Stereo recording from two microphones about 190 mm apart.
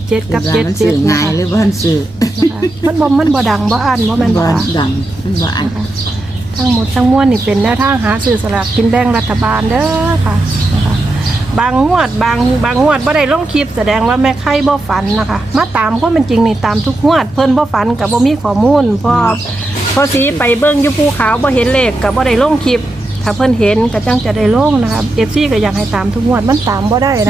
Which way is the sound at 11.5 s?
5° right (ahead or behind).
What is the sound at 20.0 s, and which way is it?
A woman's voice, 10° left (ahead or behind).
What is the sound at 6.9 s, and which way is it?
Speech, 5° right (ahead or behind).